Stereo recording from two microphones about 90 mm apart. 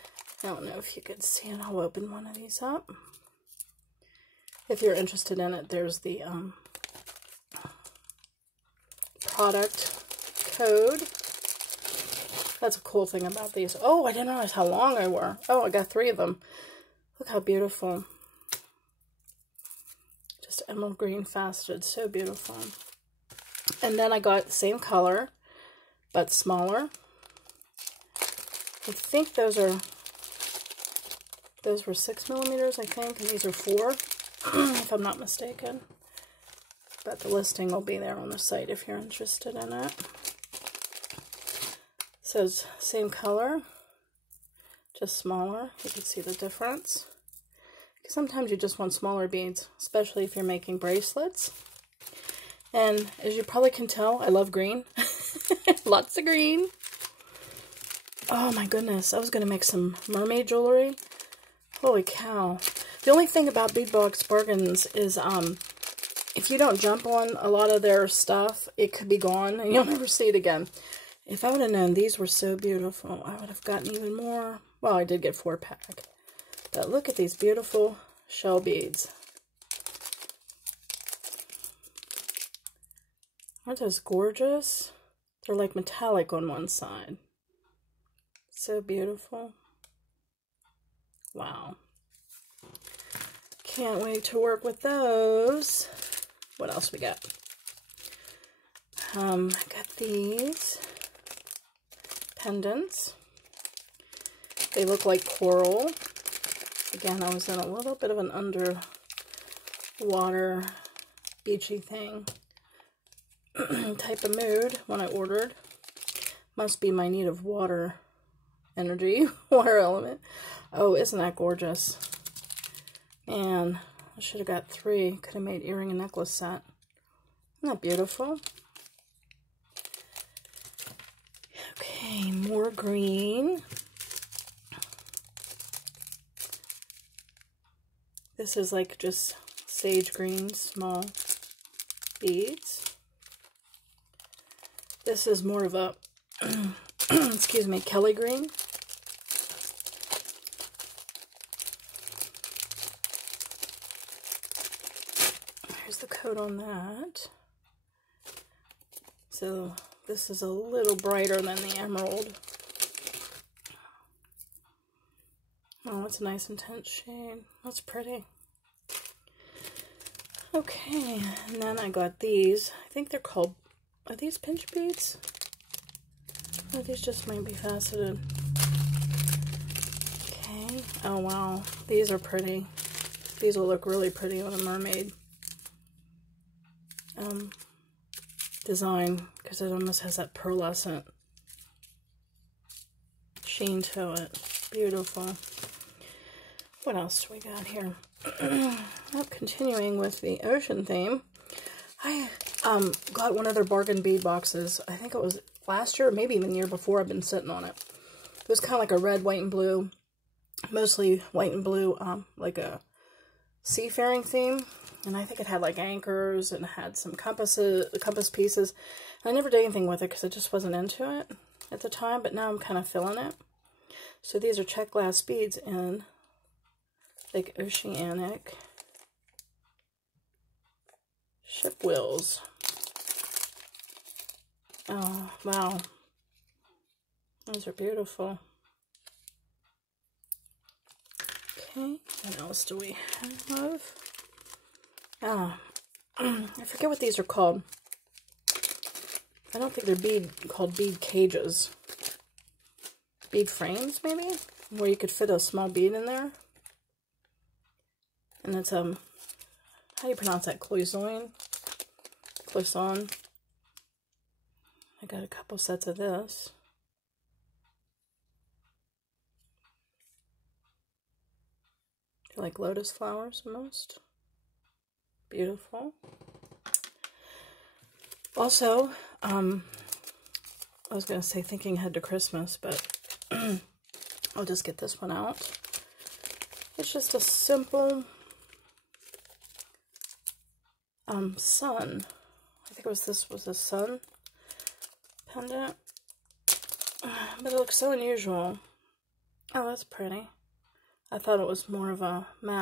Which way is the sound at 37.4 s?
50° right (ahead or behind).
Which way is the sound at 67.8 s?
65° right (ahead or behind).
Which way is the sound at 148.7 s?
40° right (ahead or behind).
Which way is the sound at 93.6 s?
75° right (ahead or behind).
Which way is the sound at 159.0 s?
80° right.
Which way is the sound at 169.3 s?
65° right (ahead or behind).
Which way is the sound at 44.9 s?
90° right.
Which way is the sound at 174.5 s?
35° right (ahead or behind).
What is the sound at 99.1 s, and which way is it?
Speech, 70° right (ahead or behind).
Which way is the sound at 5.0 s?
65° right (ahead or behind).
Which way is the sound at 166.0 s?
75° right (ahead or behind).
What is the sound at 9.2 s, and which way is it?
Crumpling, 45° right (ahead or behind).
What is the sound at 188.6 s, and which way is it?
Speech, 80° right.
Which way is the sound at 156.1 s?
35° right (ahead or behind).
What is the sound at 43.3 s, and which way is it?
Speech, 50° right (ahead or behind).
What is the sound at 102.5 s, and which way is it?
Speech, 65° right (ahead or behind).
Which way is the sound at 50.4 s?
55° right (ahead or behind).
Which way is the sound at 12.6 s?
90° right.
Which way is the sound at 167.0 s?
50° right (ahead or behind).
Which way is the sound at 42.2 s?
90° right.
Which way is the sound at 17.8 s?
50° right (ahead or behind).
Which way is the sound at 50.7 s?
35° right (ahead or behind).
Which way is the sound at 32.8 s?
35° right (ahead or behind).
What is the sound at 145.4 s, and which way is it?
Speech, 45° right (ahead or behind).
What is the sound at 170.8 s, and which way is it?
Speech, 90° right.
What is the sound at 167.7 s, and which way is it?
Speech, 85° right.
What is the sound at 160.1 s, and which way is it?
Speech, 90° right.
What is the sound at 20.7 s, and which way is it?
Speech, 50° right (ahead or behind).